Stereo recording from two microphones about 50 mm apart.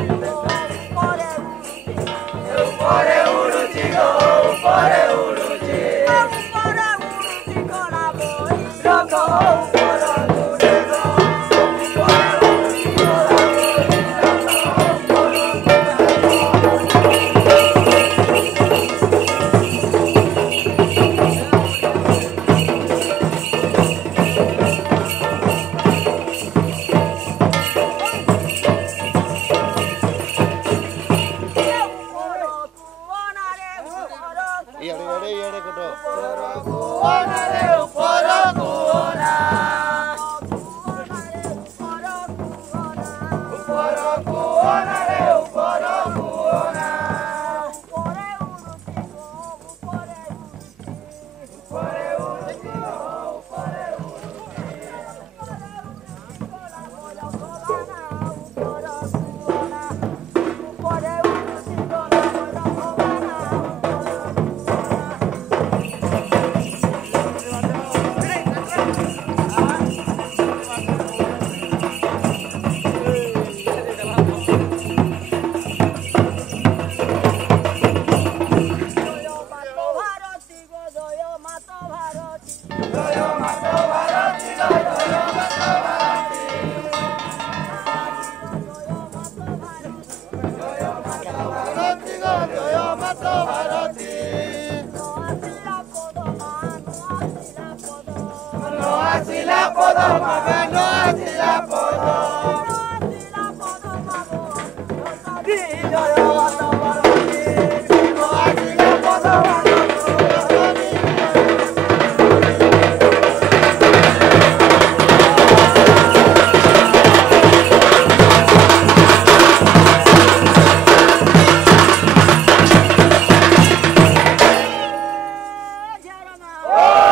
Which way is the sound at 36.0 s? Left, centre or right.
Centre.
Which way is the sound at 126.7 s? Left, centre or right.
Centre.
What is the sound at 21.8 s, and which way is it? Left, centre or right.
Cowbell, centre.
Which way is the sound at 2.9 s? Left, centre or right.
Centre.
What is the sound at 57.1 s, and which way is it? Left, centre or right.
Music, right.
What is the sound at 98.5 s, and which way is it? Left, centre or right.
Music, centre.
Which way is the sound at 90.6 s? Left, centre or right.
Centre.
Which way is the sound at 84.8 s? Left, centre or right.
Centre.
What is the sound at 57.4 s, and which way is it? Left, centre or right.
Music, centre.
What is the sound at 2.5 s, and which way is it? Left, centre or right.
Music, right.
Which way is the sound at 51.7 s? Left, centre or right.
Centre.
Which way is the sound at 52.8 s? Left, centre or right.
Right.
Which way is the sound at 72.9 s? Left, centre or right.
Centre.